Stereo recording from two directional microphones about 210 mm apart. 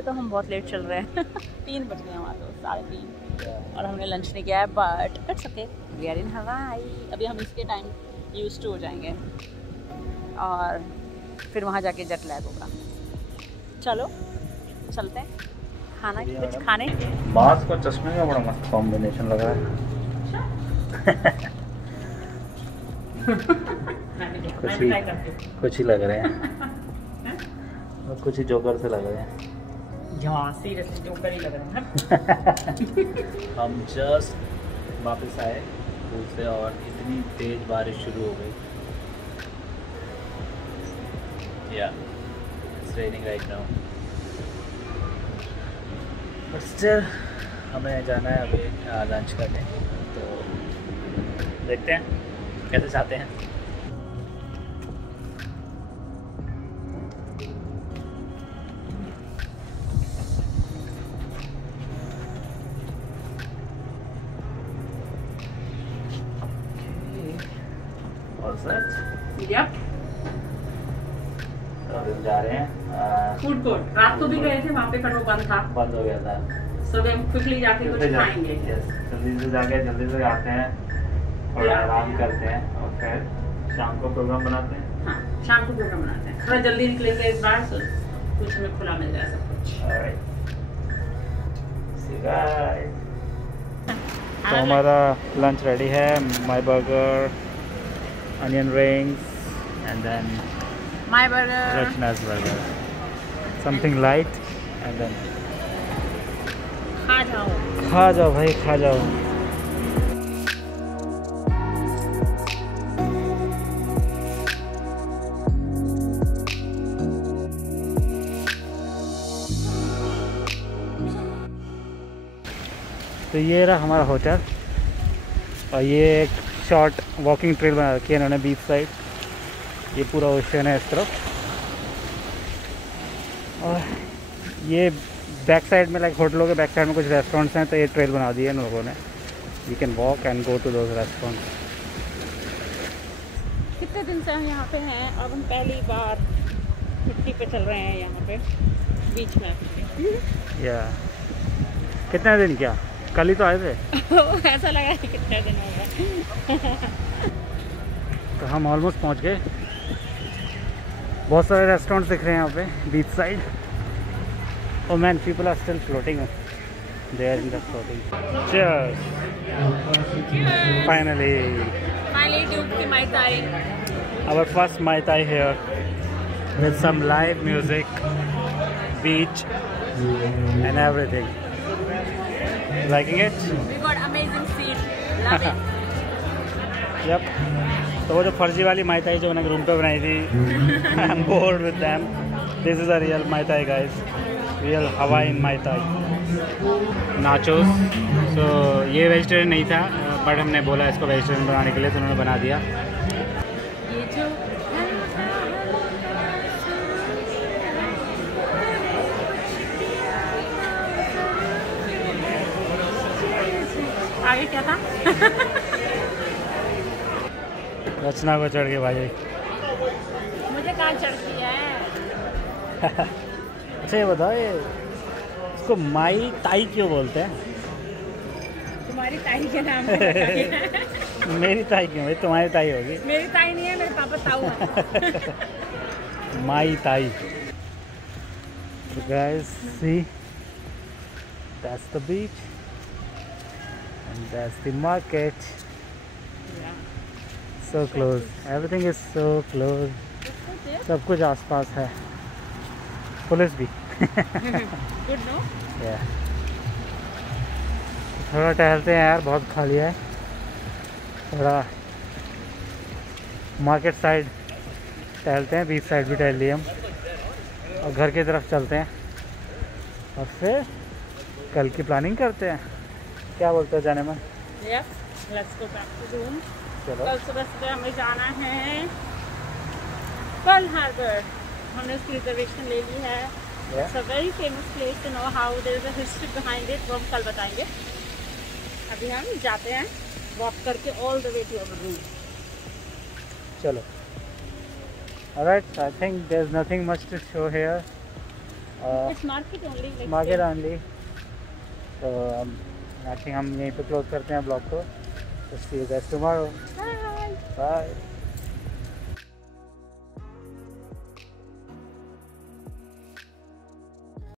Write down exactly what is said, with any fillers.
तो हम बहुत लेट चल रहे हैं तीन बज गए हमारे तो साढ़े तीन और हमने लंच नहीं किया है but it's okay we are in हवाई। अभी हम इसके टाइम यूज्ड टू हो जाएंगे और फिर वहाँ जाके जेट लैग होगा। चलो चलते हैं खाना कुछ खाने। मास्क को चश्मे का बड़ा मस्त कॉम्बिनेशन लगा है कुछ ही कुछ ही लग रहे हैं कुछ ही जोकर से लग रहे हैं। हाँ सीरियसली जोकर ही लग रहे हैं हम जस्ट वापस आए स्कूल से और इतनी तेज बारिश शुरू हो गई। या it's raining right now but still हमें जाना है अभी लंच करने तो देखते हैं कैसे जाते हैं। Yep. तो अभी जा रहे हैं फूड कोर्ट। रात को भी गए थे वहाँ पे पर वो बंद था बंद हो गया था सो so, हम क्विकली जाके कुछ खाएंगे। यस जल्दी से जाके जल्दी से आते हैं थोड़ा आराम करते हैं और फिर शाम को प्रोग्राम बनाते हैं। हाँ शाम को प्रोग्राम बनाते हैं थोड़ा जल्दी निकलेंगे इस बार so, कुछ हमें खुला मिल जाए सब कुछ। Alright C you guys. तो हमारा लंच रेडी है my burger onion rings and then my burger Rachna's burger something light and then खा जाओ खा जाओ भाई खा जाओ। तो ये रहा हमारा होटल और ये एक शॉर्ट वॉकिंग ट्रेल बना रखी है इन्होंने बीच साइड। ये पूरा ओशन है इस तरफ और ये बैक साइड में लाइक होटलों के बैक साइड में कुछ रेस्टोरेंट्स हैं तो ये ट्रेल बना दी है इन लोगों ने। You can walk and go to those restaurants. कितने दिन से हम यहाँ पे हैं और हम पहली बार छुट्टी पे चल रहे हैं यहाँ पे बीच में। या कितने दिन क्या कल ही तो आए थे ऐसा लगा कि कितने दिन हो गए तो हम ऑलमोस्ट पहुंच गए। बहुत सारे रेस्टोरेंट्स दिख रहे हैं यहाँ पे बीच साइड और man people are still floating. They are in the floating. Cheers! Cheers! Finally! Finally took the Mai Tai. Our first Mai Tai here with some live music, beach and everything. Liking it? We got amazing seat. Love it. Yep. तो वो जो फर्जी वाली Mai Tai जो मैंने room पे बनाई थी, I'm bored with them. This is a real Mai Tai, guys. Real Hawaiian Mai Tai. Nachos. So ये वेजिटेरियन नहीं था, बट हमने बोला इसको वेजिटेरियन बनाने के लिए, तो उन्होंने बना दिया. ये जो आगे क्या था? रचना को चढ़ के भाई. मुझे कहाँ चढ़ती है? अच्छा ये बताओ, ये इसको माई ताई क्यों बोलते हैं? तुम्हारी ताई के नाम पे. मेरी ताई क्यों? भाई तुम्हारी ताई होगी. मेरी ताई नहीं है, मेरे पापा ताऊ. माई ताई. So guys, see, that's the beach and that's the market. Yeah. So close. Everything is so close. सब कुछ आसपास है. पुलिस भी. Good, no? Yeah. थोड़ा टहलते हैं यार, बहुत खाली है. थोड़ा मार्केट साइड टहलते हैं, बीच साइड भी टहल लिए हम, और घर की तरफ चलते हैं और फिर कल की प्लानिंग करते हैं. क्या बोलते हैं जाने में? Yes, let's go back to room. चलो. कल सुबह सुबह हमें जाना है पर्ल हार्बर. हमने उसकी रिजर्वेशन ले ली है. It's a very famous place to know how there is a history behind it. वो हम कल बताएंगे. अभी हम जाते हैं वॉक करके all the way to our room. चलो. Alright, I think there's nothing much to show here. Uh, It's market only. Like market same. only. So um, I think हम यहीं पे close करते हैं ब्लॉग को. So see you guys tomorrow. Bye. Bye.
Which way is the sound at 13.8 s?
10° right (ahead or behind).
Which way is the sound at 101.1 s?
10° left (ahead or behind).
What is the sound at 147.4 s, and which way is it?
Speech, 35° left (ahead or behind).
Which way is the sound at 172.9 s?
20° left (ahead or behind).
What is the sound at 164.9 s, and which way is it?
Speech, 5° left (ahead or behind).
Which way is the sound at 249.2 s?
30° left (ahead or behind).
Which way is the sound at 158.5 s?
20° left (ahead or behind).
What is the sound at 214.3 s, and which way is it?
A woman's voice, 5° left (ahead or behind).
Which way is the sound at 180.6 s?
15° left (ahead or behind).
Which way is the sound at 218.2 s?
10° left (ahead or behind).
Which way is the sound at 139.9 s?
10° left (ahead or behind).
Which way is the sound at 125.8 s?
5° left (ahead or behind).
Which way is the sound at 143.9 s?
20° left (ahead or behind).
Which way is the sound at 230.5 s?
45° left (ahead or behind).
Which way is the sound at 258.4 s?
5° left (ahead or behind).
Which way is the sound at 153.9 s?
45° left (ahead or behind).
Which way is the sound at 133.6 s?
10° left (ahead or behind).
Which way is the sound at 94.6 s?
5° left (ahead or behind).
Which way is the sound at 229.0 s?
40° left (ahead or behind).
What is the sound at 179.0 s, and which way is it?
Speech, 10° left (ahead or behind).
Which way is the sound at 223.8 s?
15° left (ahead or behind).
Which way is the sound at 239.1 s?
5° left (ahead or behind).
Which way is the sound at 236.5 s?
10° left (ahead or behind).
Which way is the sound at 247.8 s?
10° left (ahead or behind).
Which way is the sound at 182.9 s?
10° left (ahead or behind).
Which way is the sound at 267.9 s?
10° left (ahead or behind).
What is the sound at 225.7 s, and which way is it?
Speech, 10° left (ahead or behind).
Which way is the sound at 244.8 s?
5° left (ahead or behind).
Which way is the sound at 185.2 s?
10° left (ahead or behind).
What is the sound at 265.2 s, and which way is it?
Speech, 5° left (ahead or behind).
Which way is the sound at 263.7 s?
5° left (ahead or behind).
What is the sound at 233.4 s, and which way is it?
A woman's voice, 35° left (ahead or behind).